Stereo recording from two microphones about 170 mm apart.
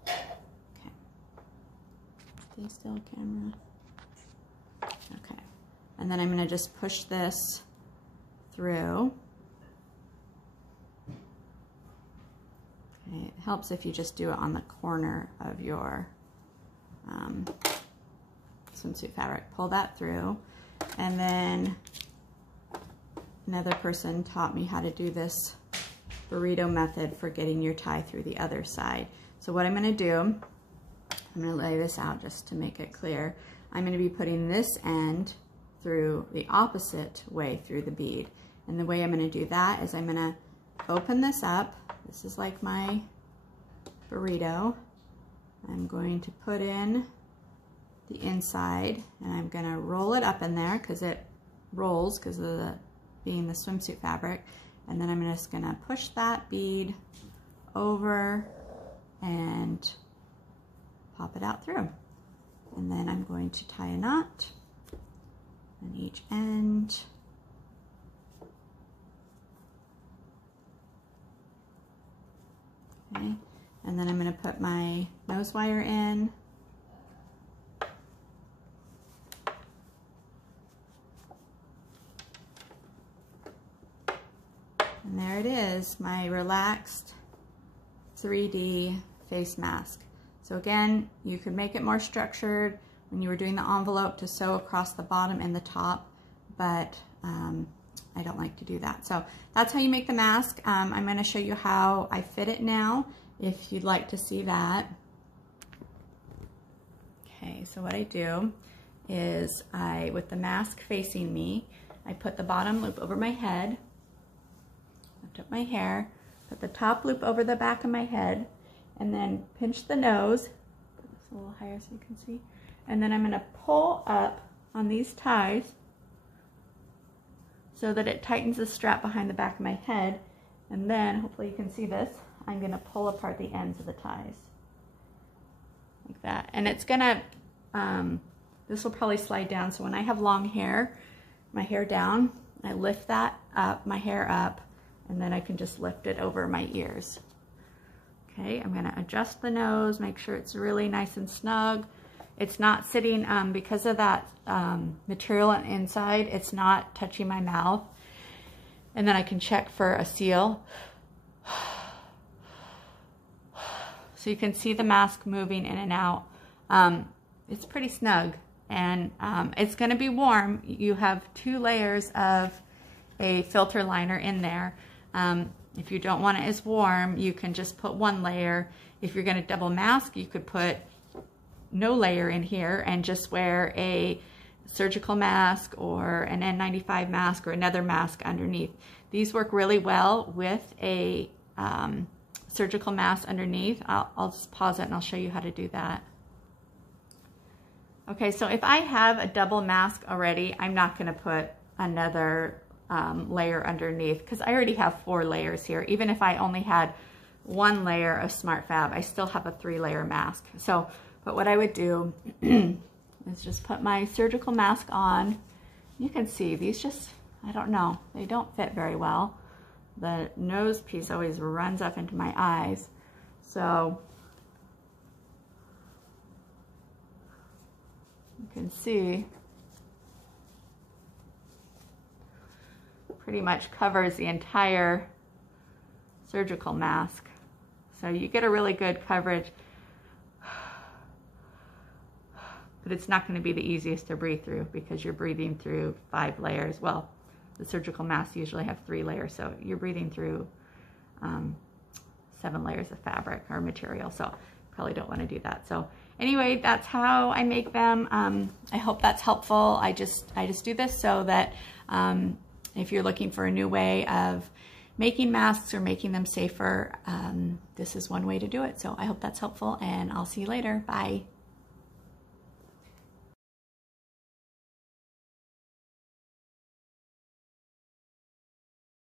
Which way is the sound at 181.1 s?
15° right (ahead or behind).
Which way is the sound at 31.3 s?
15° left (ahead or behind).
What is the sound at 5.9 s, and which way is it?
Speech, 20° left (ahead or behind).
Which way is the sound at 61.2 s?
20° left (ahead or behind).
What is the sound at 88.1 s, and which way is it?
Speech, 20° left (ahead or behind).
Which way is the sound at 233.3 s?
15° left (ahead or behind).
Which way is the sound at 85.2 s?
15° left (ahead or behind).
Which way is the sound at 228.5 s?
10° left (ahead or behind).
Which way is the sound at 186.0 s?
5° left (ahead or behind).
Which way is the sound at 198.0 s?
5° left (ahead or behind).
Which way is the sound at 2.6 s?
25° left (ahead or behind).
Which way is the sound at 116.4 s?
10° left (ahead or behind).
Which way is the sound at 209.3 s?
10° left (ahead or behind).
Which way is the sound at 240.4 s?
10° left (ahead or behind).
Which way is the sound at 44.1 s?
20° left (ahead or behind).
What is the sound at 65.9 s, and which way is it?
Speech, 15° left (ahead or behind).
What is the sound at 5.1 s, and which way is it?
Dog, 20° left (ahead or behind).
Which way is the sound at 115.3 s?
10° left (ahead or behind).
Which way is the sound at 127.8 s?
5° left (ahead or behind).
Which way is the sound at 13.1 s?
20° left (ahead or behind).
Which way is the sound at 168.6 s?
Centre (ahead or behind).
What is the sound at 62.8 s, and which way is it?
Speech, 15° left (ahead or behind).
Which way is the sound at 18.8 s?
20° left (ahead or behind).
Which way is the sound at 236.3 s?
5° left (ahead or behind).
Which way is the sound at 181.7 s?
5° left (ahead or behind).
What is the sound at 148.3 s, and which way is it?
A woman's voice, 5° left (ahead or behind).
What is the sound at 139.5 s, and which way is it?
A woman's voice, 10° left (ahead or behind).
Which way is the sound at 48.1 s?
20° left (ahead or behind).